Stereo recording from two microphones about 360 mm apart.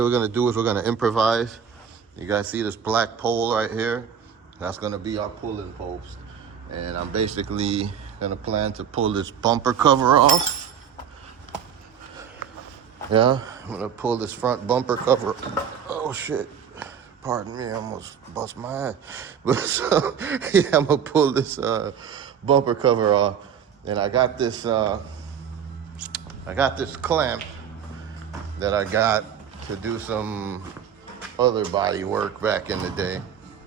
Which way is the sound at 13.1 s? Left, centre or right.
Centre.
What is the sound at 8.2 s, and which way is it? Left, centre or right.
Speech, right.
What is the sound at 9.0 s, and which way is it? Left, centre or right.
Speech, centre.